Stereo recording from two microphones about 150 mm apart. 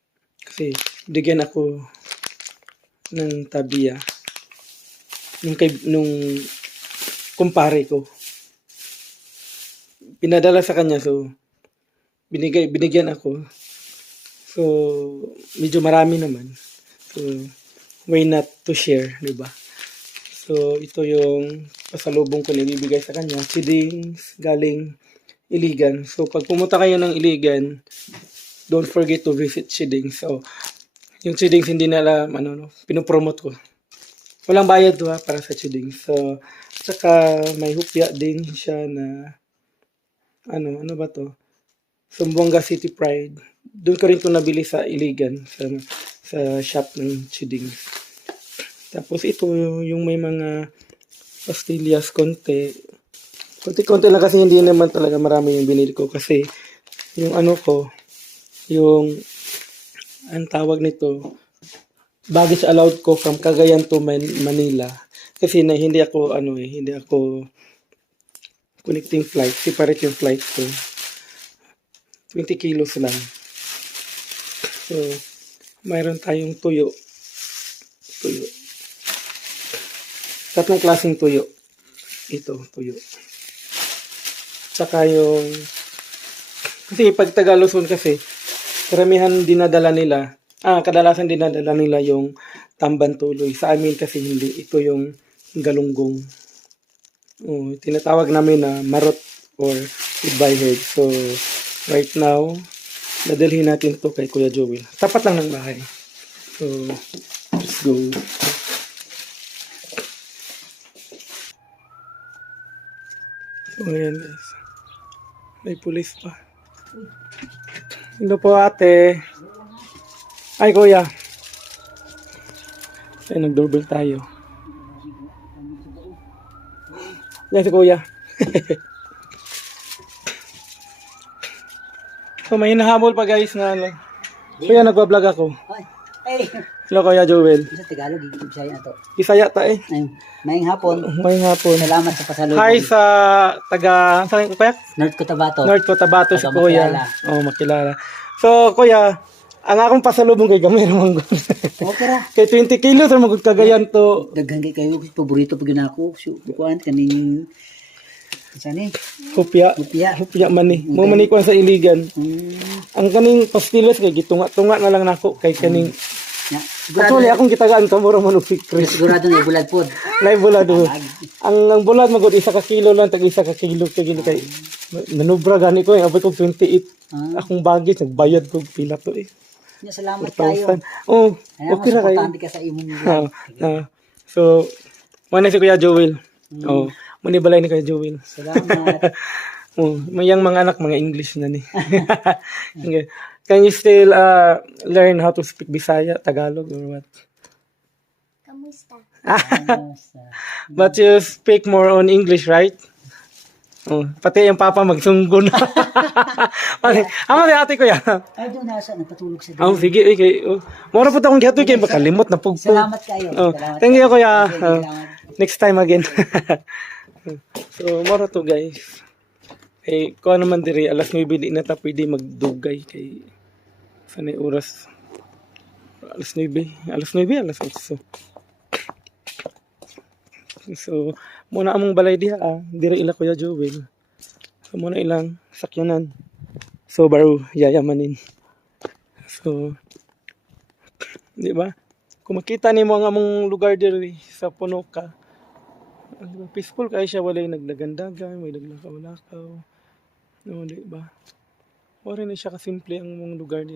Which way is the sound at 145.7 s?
5° right (ahead or behind).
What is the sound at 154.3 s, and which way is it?
Speech, 85° right.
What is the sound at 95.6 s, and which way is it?
Speech, 5° left (ahead or behind).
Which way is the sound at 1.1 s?
5° left (ahead or behind).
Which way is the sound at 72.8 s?
20° right (ahead or behind).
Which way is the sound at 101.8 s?
Centre (ahead or behind).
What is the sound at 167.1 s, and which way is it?
Speech, 25° right (ahead or behind).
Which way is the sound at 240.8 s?
5° right (ahead or behind).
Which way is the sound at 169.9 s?
20° right (ahead or behind).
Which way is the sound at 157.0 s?
35° right (ahead or behind).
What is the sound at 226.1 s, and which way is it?
Speech, centre (ahead or behind).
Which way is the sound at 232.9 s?
30° right (ahead or behind).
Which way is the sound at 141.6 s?
10° right (ahead or behind).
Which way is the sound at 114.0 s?
15° right (ahead or behind).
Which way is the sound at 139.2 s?
20° right (ahead or behind).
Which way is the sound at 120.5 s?
15° right (ahead or behind).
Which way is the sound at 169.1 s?
80° right.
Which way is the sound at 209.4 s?
Centre (ahead or behind).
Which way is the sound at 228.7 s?
5° left (ahead or behind).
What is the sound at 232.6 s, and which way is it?
Speech, 55° right (ahead or behind).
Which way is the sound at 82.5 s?
10° left (ahead or behind).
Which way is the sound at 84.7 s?
10° right (ahead or behind).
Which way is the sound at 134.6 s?
30° right (ahead or behind).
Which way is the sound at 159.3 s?
55° right (ahead or behind).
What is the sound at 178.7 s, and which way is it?
Speech, 20° right (ahead or behind).